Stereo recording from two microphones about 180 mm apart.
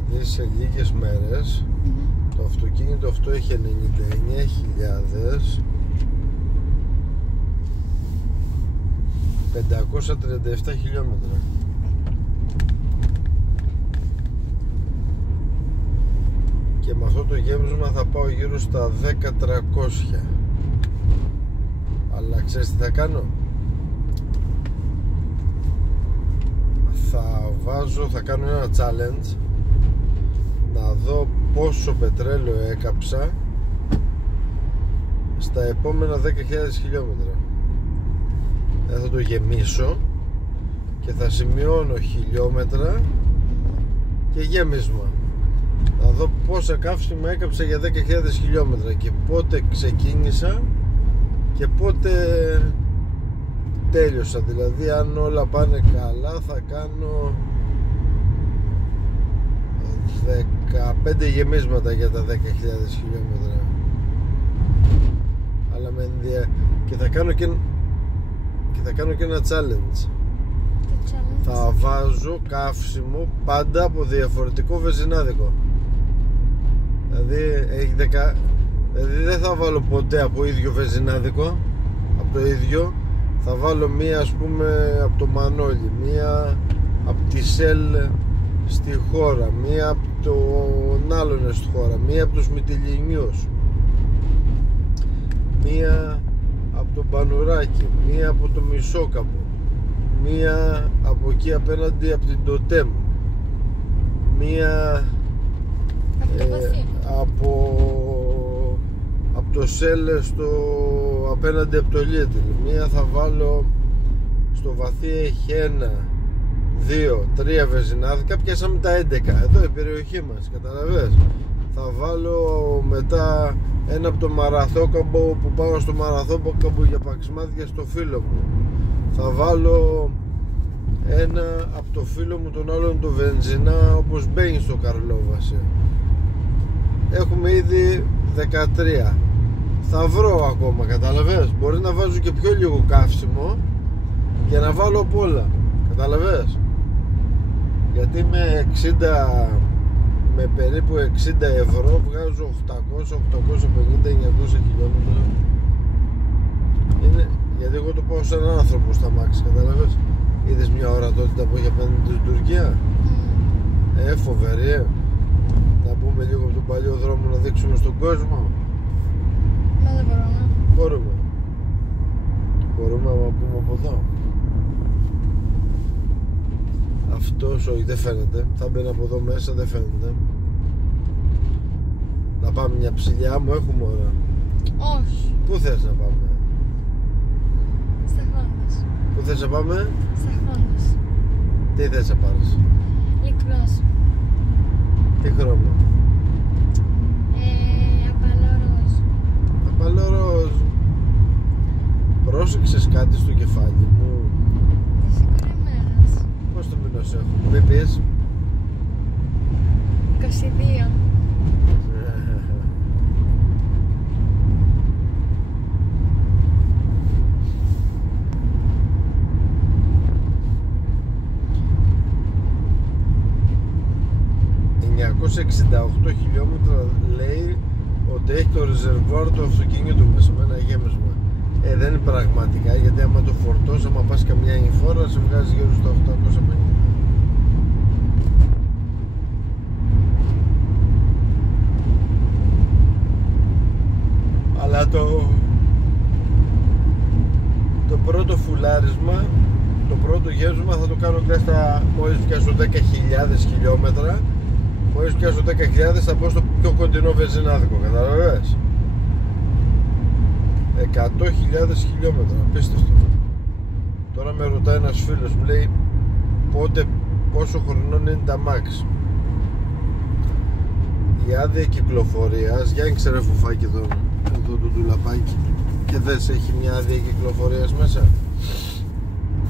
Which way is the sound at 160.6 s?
25° right (ahead or behind).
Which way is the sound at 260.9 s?
30° right (ahead or behind).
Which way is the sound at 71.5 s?
25° right (ahead or behind).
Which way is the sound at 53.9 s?
20° right (ahead or behind).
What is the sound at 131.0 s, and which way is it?
Speech, 25° right (ahead or behind).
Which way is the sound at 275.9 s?
10° right (ahead or behind).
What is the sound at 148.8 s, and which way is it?
Speech, 25° right (ahead or behind).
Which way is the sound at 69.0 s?
20° right (ahead or behind).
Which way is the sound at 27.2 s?
30° right (ahead or behind).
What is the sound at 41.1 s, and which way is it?
Speech, 25° right (ahead or behind).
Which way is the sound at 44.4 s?
25° right (ahead or behind).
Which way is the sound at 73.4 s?
20° right (ahead or behind).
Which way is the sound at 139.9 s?
25° right (ahead or behind).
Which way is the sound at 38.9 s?
25° right (ahead or behind).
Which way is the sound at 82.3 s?
20° right (ahead or behind).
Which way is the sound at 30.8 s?
25° right (ahead or behind).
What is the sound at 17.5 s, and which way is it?
Speech, 30° right (ahead or behind).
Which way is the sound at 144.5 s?
25° right (ahead or behind).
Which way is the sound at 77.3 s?
20° right (ahead or behind).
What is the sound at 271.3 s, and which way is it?
Speech, 25° right (ahead or behind).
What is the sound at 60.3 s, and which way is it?
Speech, 25° right (ahead or behind).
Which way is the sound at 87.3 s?
25° right (ahead or behind).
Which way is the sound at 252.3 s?
30° right (ahead or behind).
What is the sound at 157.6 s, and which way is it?
Speech, 20° right (ahead or behind).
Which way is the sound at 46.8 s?
15° right (ahead or behind).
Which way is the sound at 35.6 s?
25° right (ahead or behind).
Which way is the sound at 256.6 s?
30° right (ahead or behind).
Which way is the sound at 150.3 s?
25° right (ahead or behind).